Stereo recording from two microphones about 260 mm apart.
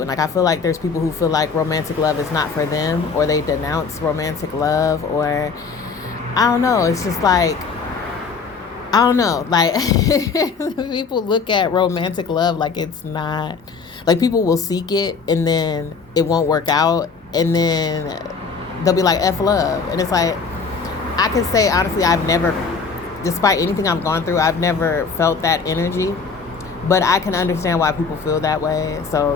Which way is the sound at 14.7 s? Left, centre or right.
Centre.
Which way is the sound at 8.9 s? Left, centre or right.
Centre.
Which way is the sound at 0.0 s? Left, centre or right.
Centre.